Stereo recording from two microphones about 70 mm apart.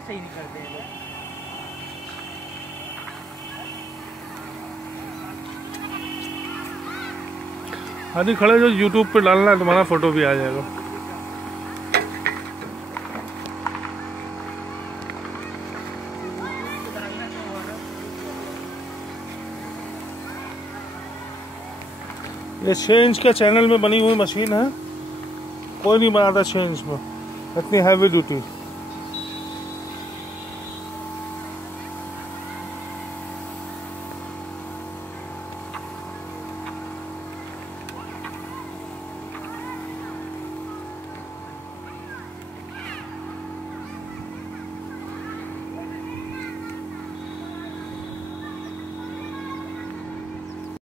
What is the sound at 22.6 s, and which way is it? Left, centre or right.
Speech, left.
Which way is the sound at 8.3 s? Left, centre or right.
Centre.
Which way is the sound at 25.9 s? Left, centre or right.
Left.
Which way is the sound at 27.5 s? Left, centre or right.
Left.